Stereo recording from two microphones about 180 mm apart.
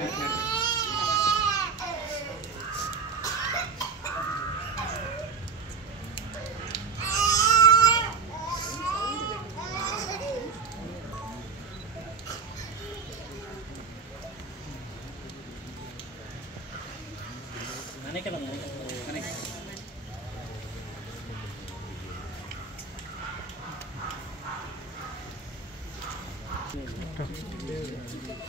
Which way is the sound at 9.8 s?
20° left (ahead or behind).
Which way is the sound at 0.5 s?
20° left (ahead or behind).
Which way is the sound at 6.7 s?
20° left (ahead or behind).